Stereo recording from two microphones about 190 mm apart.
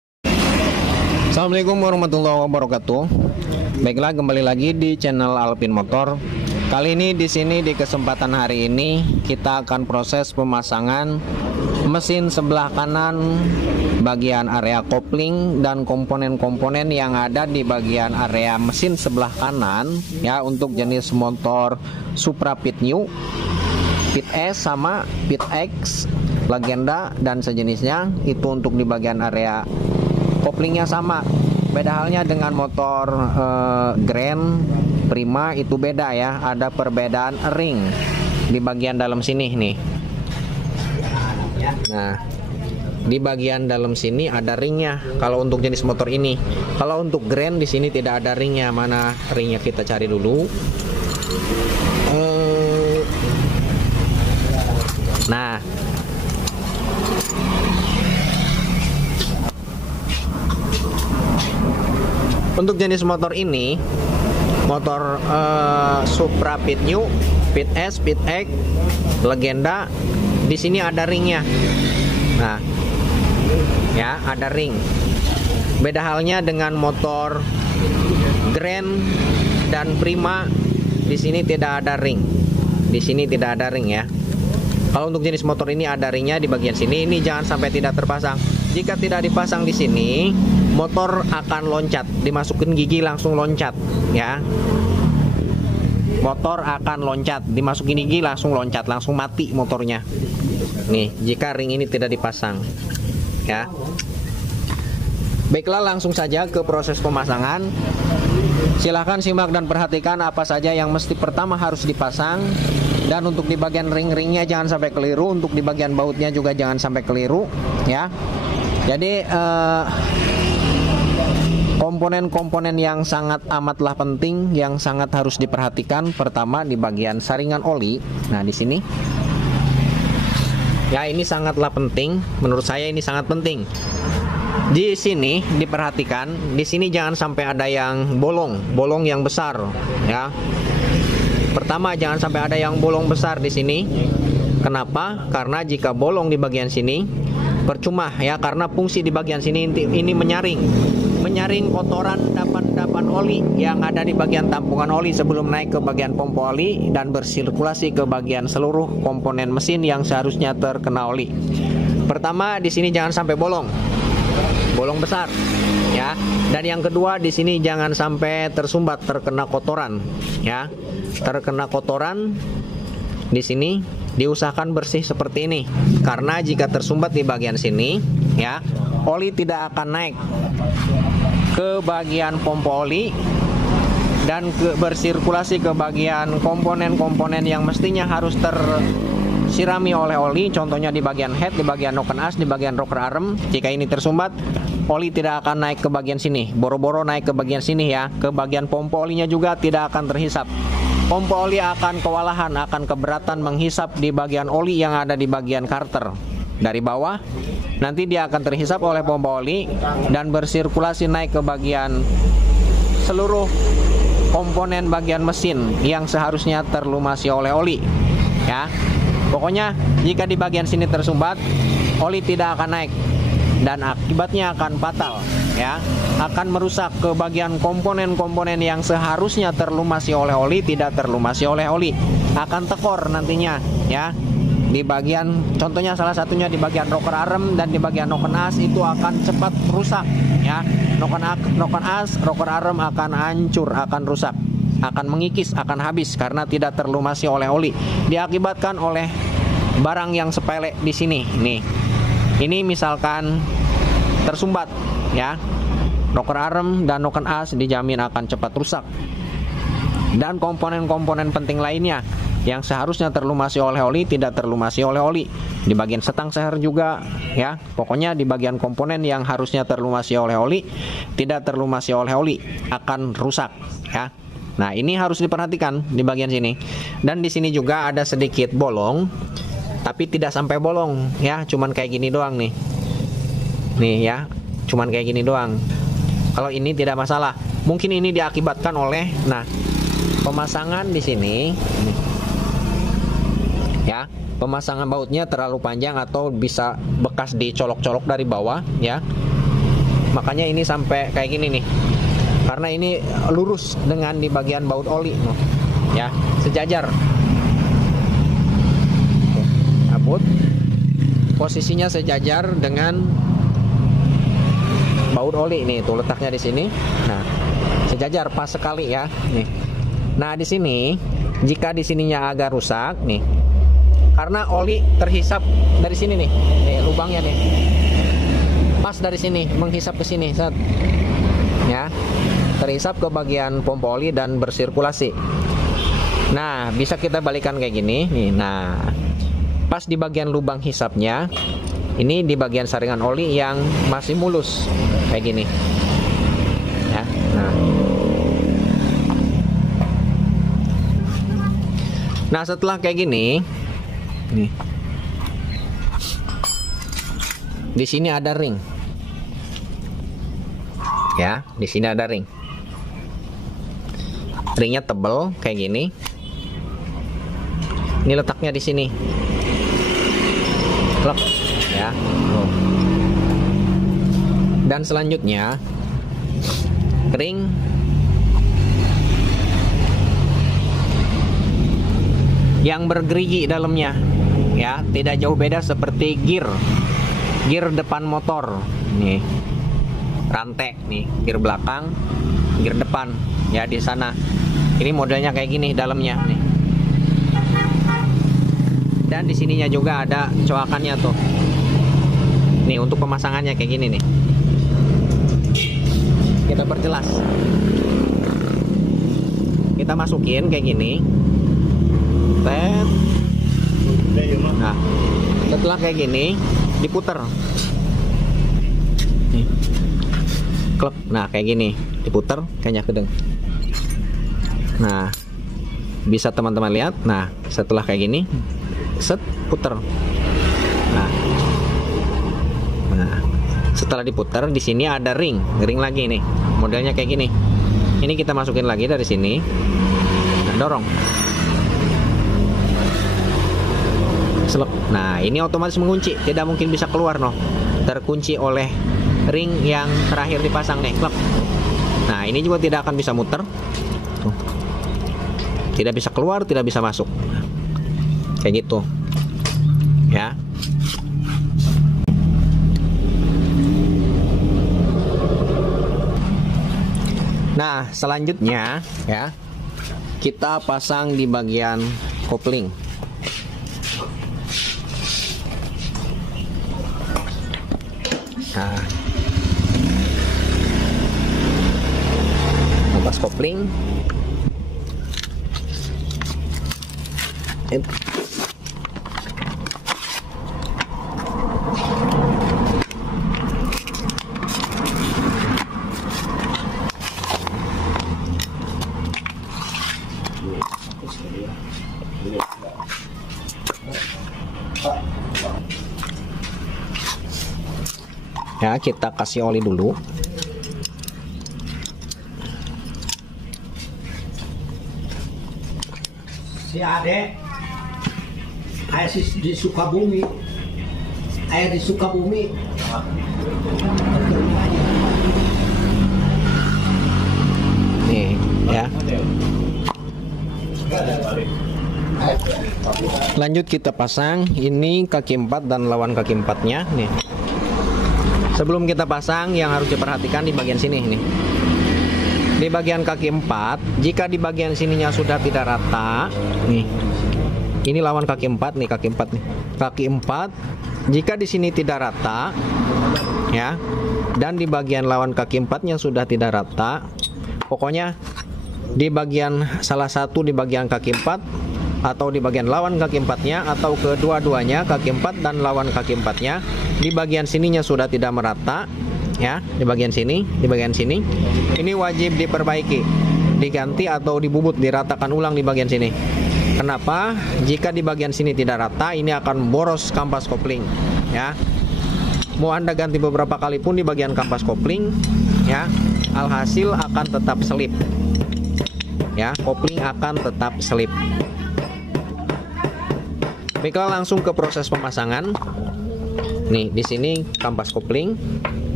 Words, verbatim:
Assalamualaikum warahmatullahi wabarakatuh. Baiklah, kembali lagi di channel Alpin Motor. Kali ini di sini di kesempatan hari ini kita akan proses pemasangan mesin sebelah kanan bagian area kopling dan komponen-komponen yang ada di bagian area mesin sebelah kanan ya, untuk jenis motor Supra Pit New, Pit S sama Pit X, Legenda dan sejenisnya. Itu untuk di bagian area koplingnya sama. Beda halnya dengan motor eh, Grand Prima, itu beda ya, ada perbedaan ring di bagian dalam sini nih. Nah, di bagian dalam sini ada ringnya kalau untuk jenis motor ini. Kalau untuk Grand di sini tidak ada ringnya. Mana ringnya, kita cari dulu. Eh, nah, untuk jenis motor ini, motor uh, Supra Pit New, Pit S, Pit X, Legenda, di sini ada ringnya. Nah, ya, ada ring. Beda halnya dengan motor Grand dan Prima, di sini tidak ada ring. Di sini tidak ada ring ya. Kalau untuk jenis motor ini ada ringnya di bagian sini. Ini jangan sampai tidak terpasang. Jika tidak dipasang di sini, motor akan loncat, dimasukin gigi langsung loncat ya. Motor akan loncat, dimasukin gigi langsung loncat, langsung mati motornya. Nih, jika ring ini tidak dipasang ya. Baiklah, langsung saja ke proses pemasangan. Silahkan simak dan perhatikan apa saja yang mesti pertama harus dipasang. Dan untuk di bagian ring-ringnya jangan sampai keliru, untuk di bagian bautnya juga jangan sampai keliru ya. Jadi eh, komponen-komponen yang sangat amatlah penting, yang sangat harus diperhatikan. Pertama di bagian saringan oli. Nah, di sini ya, ini sangatlah penting. Menurut saya ini sangat penting. Di sini diperhatikan, di sini jangan sampai ada yang bolong, bolong yang besar ya. Pertama, jangan sampai ada yang bolong besar di sini. Kenapa? Karena jika bolong di bagian sini percuma ya, karena fungsi di bagian sini ini menyaring, menyaring kotoran endapan-endapan oli yang ada di bagian tampungan oli sebelum naik ke bagian pompa oli dan bersirkulasi ke bagian seluruh komponen mesin yang seharusnya terkena oli. Pertama, di sini jangan sampai bolong, bolong besar ya. Dan yang kedua, di sini jangan sampai tersumbat, terkena kotoran ya, terkena kotoran Di sini diusahakan bersih seperti ini, karena jika tersumbat di bagian sini, ya, oli tidak akan naik ke bagian pompa oli dan ke, bersirkulasi ke bagian komponen-komponen yang mestinya harus tersirami oleh oli. Contohnya di bagian head, di bagian noken as, di bagian rocker arm. Jika ini tersumbat, oli tidak akan naik ke bagian sini, boro-boro naik ke bagian sini ya. Ke bagian pompa olinya juga tidak akan terhisap. Pompa oli akan kewalahan, akan keberatan menghisap di bagian oli yang ada di bagian karter dari bawah. Nanti dia akan terhisap oleh pompa oli dan bersirkulasi naik ke bagian seluruh komponen bagian mesin yang seharusnya terlumasi oleh oli, ya. Pokoknya jika di bagian sini tersumbat, oli tidak akan naik dan akibatnya akan fatal, ya. Akan merusak ke bagian komponen-komponen yang seharusnya terlumasi oleh oli, tidak terlumasi oleh oli. Akan tekor nantinya, ya. Di bagian, contohnya salah satunya di bagian rocker arm dan di bagian noken as itu akan cepat rusak, ya. Noken, noken as, rocker arm akan hancur, akan rusak, akan mengikis, akan habis karena tidak terlumasi oleh oli. Diakibatkan oleh barang yang sepele di sini, nih. Ini misalkan tersumbat, ya. Rocker arm dan noken as dijamin akan cepat rusak. Dan komponen-komponen penting lainnya yang seharusnya terlumasi oleh oli tidak terlumasi oleh oli. Di bagian setang seher juga, ya. Pokoknya di bagian komponen yang harusnya terlumasi oleh oli tidak terlumasi oleh oli, akan rusak, ya. Nah, ini harus diperhatikan di bagian sini. Dan di sini juga ada sedikit bolong, tapi tidak sampai bolong, ya. Cuman kayak gini doang nih. Nih ya, cuman kayak gini doang. Kalau ini tidak masalah. Mungkin ini diakibatkan oleh, nah, pemasangan di sini, nih. Ya, pemasangan bautnya terlalu panjang atau bisa bekas dicolok-colok dari bawah, ya. Makanya ini sampai kayak gini nih. Karena ini lurus dengan di bagian baut oli, no. Ya, sejajar. Abut. Posisinya sejajar dengan baut oli nih, tuh letaknya di sini. Nah, sejajar pas sekali. ya. Nih. Nah, di sini jika di sininya agak rusak nih, karena oli terhisap dari sini nih, nih lubangnya nih, pas dari sini menghisap ke sini, set, ya, terhisap ke bagian pompa oli dan bersirkulasi. Nah, bisa kita balikan kayak gini, nih. Nah, pas di bagian lubang hisapnya, ini di bagian saringan oli yang masih mulus kayak gini, ya. Nah. Nah, setelah kayak gini, nih, di sini ada ring, ya, di sini ada ring, ringnya tebal kayak gini. Ini letaknya di sini, klep, ya. Dan selanjutnya, ring yang bergerigi dalamnya, ya, tidak jauh beda seperti gear gear depan motor. Nih, rantai nih, gear belakang, gear depan, ya, di sana. Ini modelnya kayak gini dalamnya nih. Dan di sininya juga ada coakannya tuh. Nih, untuk pemasangannya kayak gini nih. Kita perjelas. Kita masukin kayak gini. Nah, setelah kayak gini diputer, nih, klep. Nah, kayak gini diputer kayaknya kedeng. Nah, bisa teman-teman lihat. Nah, setelah kayak gini, set, puter. Nah, nah, setelah diputer, di sini ada ring, ring lagi nih, modelnya kayak gini. Ini kita masukin lagi dari sini. Nah, dorong. Nah, ini otomatis mengunci, tidak mungkin bisa keluar, noh. Terkunci oleh ring yang terakhir dipasang nih, klep. Nah, ini juga tidak akan bisa muter. Tuh. Tidak bisa keluar, tidak bisa masuk. Kayak gitu. Ya. Nah, selanjutnya, ya, kita pasang di bagian kopling. Nah, lepas kopling, It. Ya, kita kasih oli dulu. Si Ade, ayah di Sukabumi, ayah di Sukabumi. Nih, ya. Lanjut kita pasang. Ini kaki empat dan lawan kaki empatnya, nih. Sebelum kita pasang, yang harus diperhatikan di bagian sini nih. Di bagian kaki empat, jika di bagian sininya sudah tidak rata, nih. Ini lawan kaki empat nih, kaki empat nih. Kaki empat, jika di sini tidak rata, ya. Dan di bagian lawan kaki empatnya sudah tidak rata, pokoknya di bagian salah satu di bagian kaki empat atau di bagian lawan kaki empatnya atau kedua-duanya kaki empat dan lawan kaki empatnya di bagian sininya sudah tidak merata, ya, di bagian sini, di bagian sini, ini wajib diperbaiki, diganti atau dibubut, diratakan ulang di bagian sini. Kenapa? Jika di bagian sini tidak rata, ini akan boros kampas kopling, ya. Mau Anda ganti beberapa kali pun di bagian kampas kopling, ya, alhasil akan tetap selip, ya, kopling akan tetap selip. Baiklah, langsung ke proses pemasangan. Nih, di sini kampas kopling.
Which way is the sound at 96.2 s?
5° right (ahead or behind).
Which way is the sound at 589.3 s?
Centre (ahead or behind).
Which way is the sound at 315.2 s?
10° left (ahead or behind).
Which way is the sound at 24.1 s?
20° right (ahead or behind).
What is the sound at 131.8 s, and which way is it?
Speech, 5° right (ahead or behind).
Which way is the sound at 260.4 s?
Centre (ahead or behind).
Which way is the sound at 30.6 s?
20° right (ahead or behind).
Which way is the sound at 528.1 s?
Centre (ahead or behind).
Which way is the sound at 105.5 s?
25° right (ahead or behind).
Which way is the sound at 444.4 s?
Centre (ahead or behind).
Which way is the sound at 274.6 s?
Centre (ahead or behind).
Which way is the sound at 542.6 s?
Centre (ahead or behind).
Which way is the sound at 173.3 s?
5° left (ahead or behind).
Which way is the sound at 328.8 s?
25° left (ahead or behind).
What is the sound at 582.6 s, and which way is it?
Speech, centre (ahead or behind).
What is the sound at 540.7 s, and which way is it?
Speech, 15° right (ahead or behind).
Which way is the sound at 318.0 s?
20° left (ahead or behind).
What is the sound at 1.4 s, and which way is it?
A man's voice, 40° right (ahead or behind).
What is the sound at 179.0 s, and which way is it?
Speech, 10° left (ahead or behind).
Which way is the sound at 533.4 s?
35° right (ahead or behind).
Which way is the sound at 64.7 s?
5° right (ahead or behind).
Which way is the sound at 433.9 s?
Centre (ahead or behind).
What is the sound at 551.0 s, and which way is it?
Speech, centre (ahead or behind).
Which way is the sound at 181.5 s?
Centre (ahead or behind).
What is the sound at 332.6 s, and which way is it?
Speech, 20° left (ahead or behind).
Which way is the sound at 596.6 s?
Centre (ahead or behind).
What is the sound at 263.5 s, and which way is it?
Speech, centre (ahead or behind).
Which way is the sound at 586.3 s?
Centre (ahead or behind).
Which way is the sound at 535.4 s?
20° right (ahead or behind).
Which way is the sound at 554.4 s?
5° left (ahead or behind).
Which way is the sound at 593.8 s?
Centre (ahead or behind).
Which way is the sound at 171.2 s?
5° left (ahead or behind).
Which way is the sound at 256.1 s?
5° left (ahead or behind).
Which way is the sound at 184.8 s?
Centre (ahead or behind).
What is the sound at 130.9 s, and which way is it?
Speech, 10° left (ahead or behind).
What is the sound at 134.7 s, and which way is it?
Speech, centre (ahead or behind).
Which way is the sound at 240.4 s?
5° right (ahead or behind).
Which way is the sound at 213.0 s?
Centre (ahead or behind).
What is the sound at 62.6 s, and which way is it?
Speech, centre (ahead or behind).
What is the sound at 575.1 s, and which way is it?
Speech, centre (ahead or behind).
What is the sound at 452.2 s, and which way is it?
Speech, centre (ahead or behind).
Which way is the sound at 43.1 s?
35° right (ahead or behind).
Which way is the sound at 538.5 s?
5° left (ahead or behind).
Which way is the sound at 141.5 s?
5° left (ahead or behind).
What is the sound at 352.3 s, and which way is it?
Speech, centre (ahead or behind).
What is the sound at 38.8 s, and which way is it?
Speech, centre (ahead or behind).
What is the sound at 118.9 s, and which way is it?
Speech, 20° right (ahead or behind).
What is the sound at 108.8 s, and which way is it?
A man's voice, 25° right (ahead or behind).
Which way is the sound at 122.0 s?
25° right (ahead or behind).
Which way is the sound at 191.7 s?
5° right (ahead or behind).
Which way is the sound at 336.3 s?
5° left (ahead or behind).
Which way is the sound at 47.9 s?
35° right (ahead or behind).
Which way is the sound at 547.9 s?
Centre (ahead or behind).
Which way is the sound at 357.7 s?
35° right (ahead or behind).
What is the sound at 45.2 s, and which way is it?
Speech, centre (ahead or behind).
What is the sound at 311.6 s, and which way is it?
Speech, 30° right (ahead or behind).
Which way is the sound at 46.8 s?
10° right (ahead or behind).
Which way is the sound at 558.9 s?
Centre (ahead or behind).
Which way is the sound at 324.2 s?
15° left (ahead or behind).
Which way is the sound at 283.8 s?
5° right (ahead or behind).